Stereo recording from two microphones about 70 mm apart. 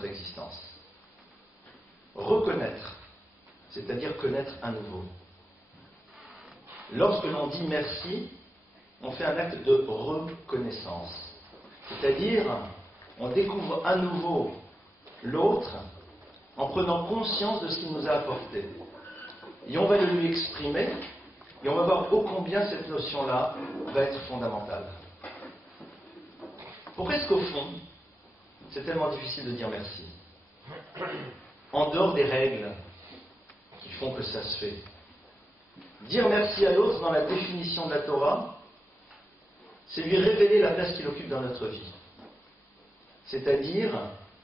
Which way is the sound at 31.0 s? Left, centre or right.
Right.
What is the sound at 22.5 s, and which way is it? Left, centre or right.
A man's voice, centre.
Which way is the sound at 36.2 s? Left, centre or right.
Centre.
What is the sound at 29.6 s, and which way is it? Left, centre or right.
A man's voice, centre.